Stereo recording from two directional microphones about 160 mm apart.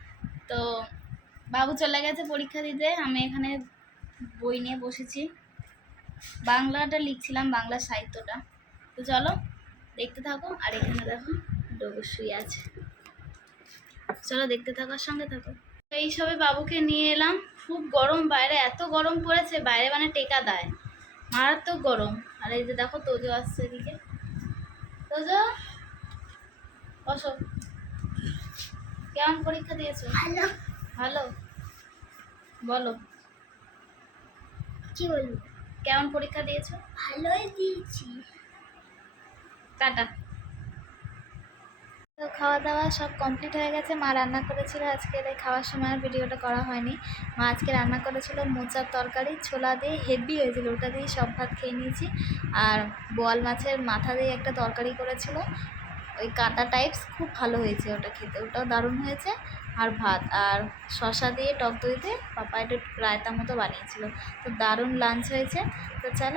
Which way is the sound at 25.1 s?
15° right (ahead or behind).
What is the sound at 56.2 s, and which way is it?
A woman's voice, 5° left (ahead or behind).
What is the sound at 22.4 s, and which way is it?
Speech, 5° left (ahead or behind).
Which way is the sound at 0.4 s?
Centre (ahead or behind).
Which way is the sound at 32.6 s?
20° right (ahead or behind).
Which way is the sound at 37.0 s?
30° left (ahead or behind).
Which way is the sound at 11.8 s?
25° right (ahead or behind).